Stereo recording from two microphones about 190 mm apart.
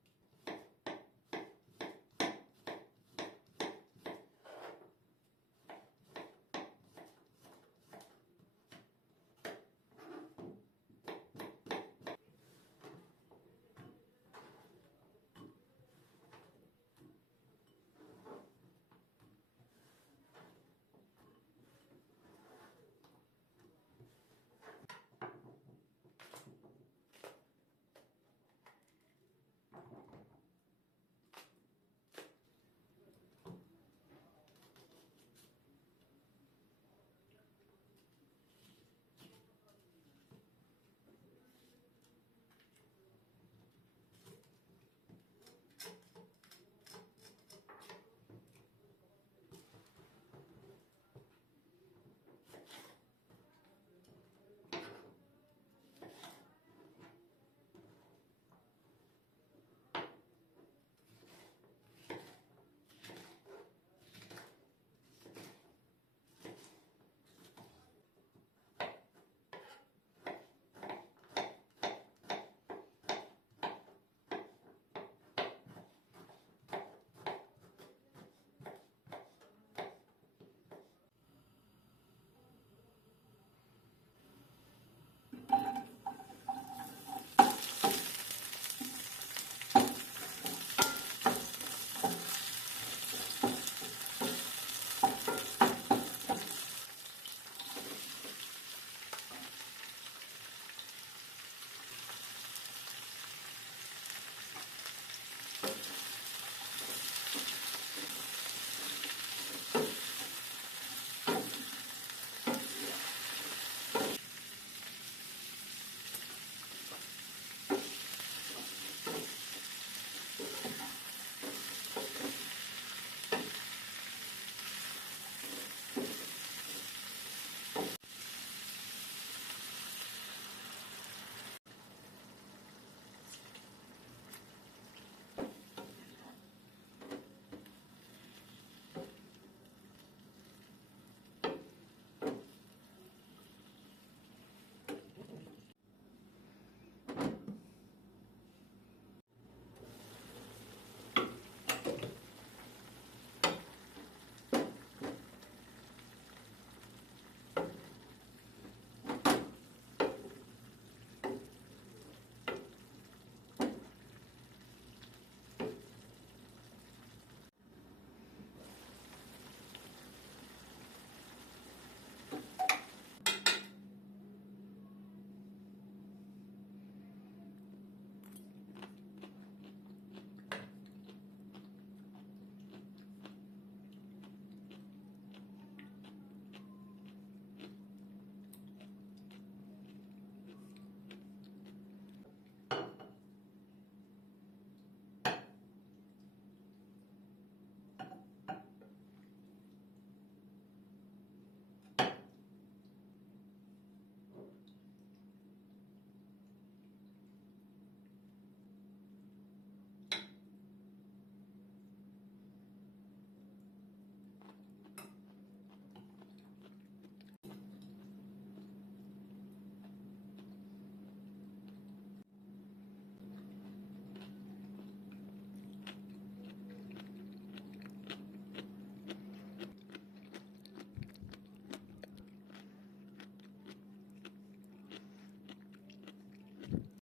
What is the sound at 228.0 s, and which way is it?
Biting, 55° left (ahead or behind).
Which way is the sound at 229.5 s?
60° left (ahead or behind).